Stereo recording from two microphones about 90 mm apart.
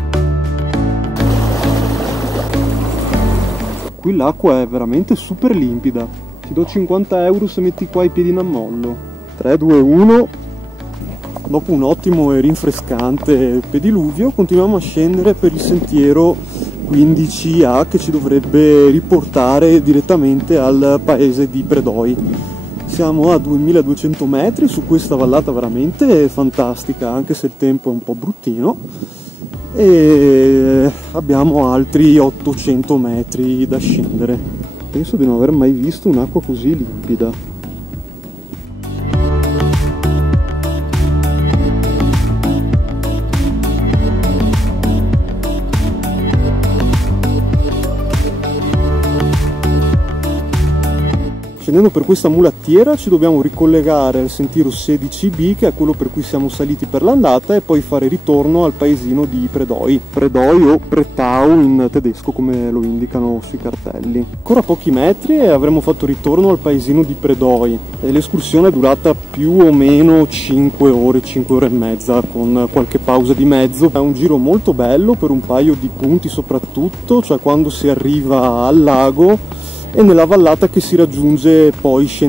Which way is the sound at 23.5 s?
35° left (ahead or behind).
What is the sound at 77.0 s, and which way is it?
Speech, 10° right (ahead or behind).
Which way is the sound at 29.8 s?
25° left (ahead or behind).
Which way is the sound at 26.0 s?
30° left (ahead or behind).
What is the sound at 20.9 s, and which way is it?
Speech, 30° left (ahead or behind).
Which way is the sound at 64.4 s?
5° right (ahead or behind).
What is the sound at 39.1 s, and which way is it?
Music, 5° right (ahead or behind).